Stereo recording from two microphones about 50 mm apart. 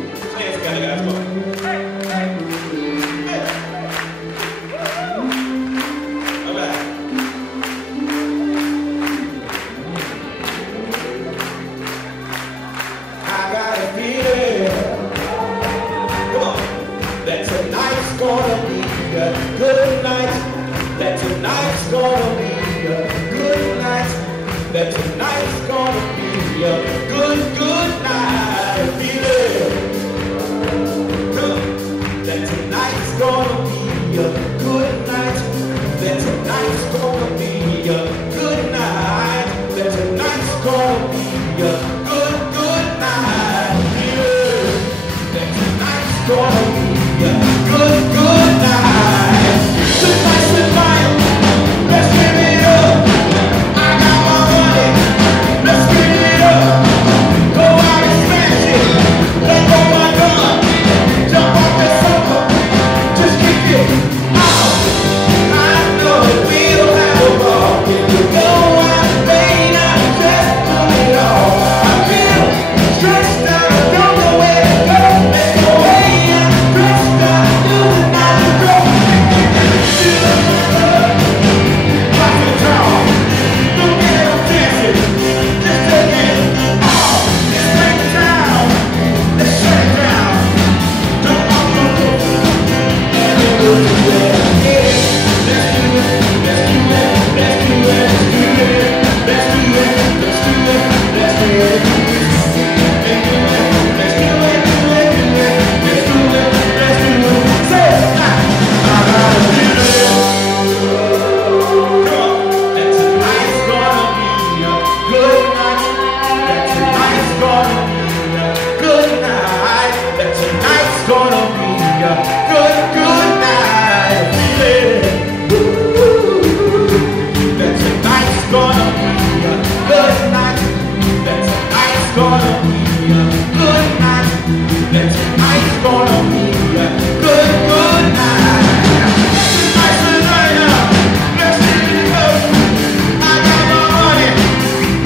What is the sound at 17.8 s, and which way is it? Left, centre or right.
Music, right.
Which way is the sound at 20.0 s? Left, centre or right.
Left.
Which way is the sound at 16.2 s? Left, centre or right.
Left.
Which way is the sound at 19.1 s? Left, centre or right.
Left.